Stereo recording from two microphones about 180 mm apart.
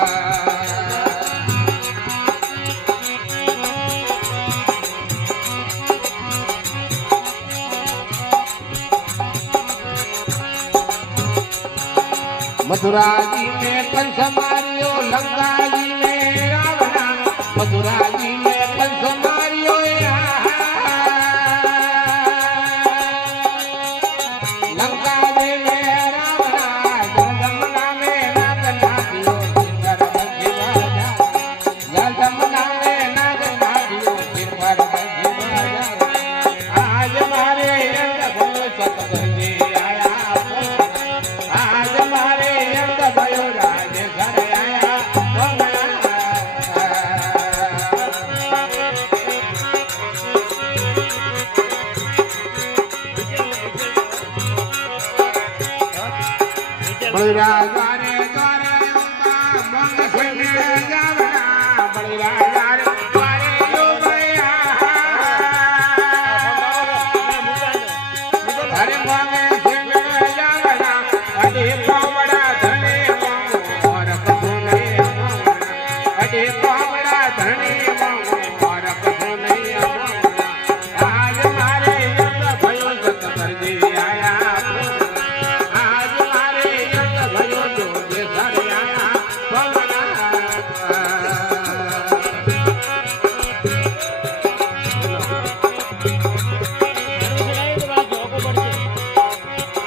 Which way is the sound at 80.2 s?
10° right (ahead or behind).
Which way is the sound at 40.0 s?
25° right (ahead or behind).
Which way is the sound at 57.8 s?
75° left (ahead or behind).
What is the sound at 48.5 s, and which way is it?
Music, 25° right (ahead or behind).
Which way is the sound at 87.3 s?
30° right (ahead or behind).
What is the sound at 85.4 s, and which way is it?
Music, 25° right (ahead or behind).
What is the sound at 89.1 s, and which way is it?
Music, 25° right (ahead or behind).